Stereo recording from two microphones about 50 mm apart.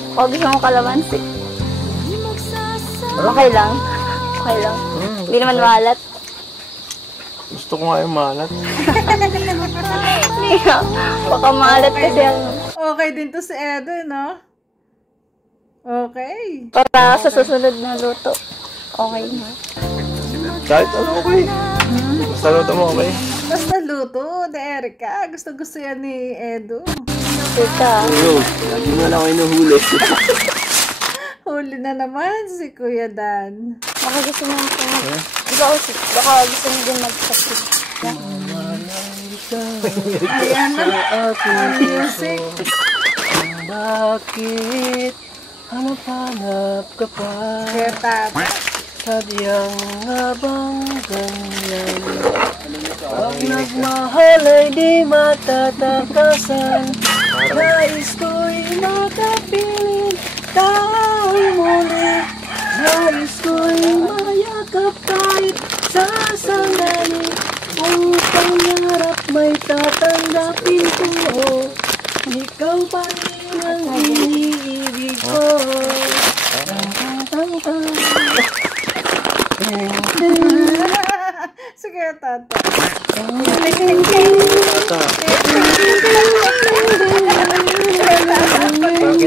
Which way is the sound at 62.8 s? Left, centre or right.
Centre.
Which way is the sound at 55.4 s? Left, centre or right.
Left.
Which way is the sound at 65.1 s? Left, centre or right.
Right.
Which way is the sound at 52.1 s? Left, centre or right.
Right.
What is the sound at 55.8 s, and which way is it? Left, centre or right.
Music, centre.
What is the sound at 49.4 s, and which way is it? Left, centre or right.
Music, left.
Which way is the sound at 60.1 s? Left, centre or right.
Left.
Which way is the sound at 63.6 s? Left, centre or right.
Centre.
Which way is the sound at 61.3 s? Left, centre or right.
Centre.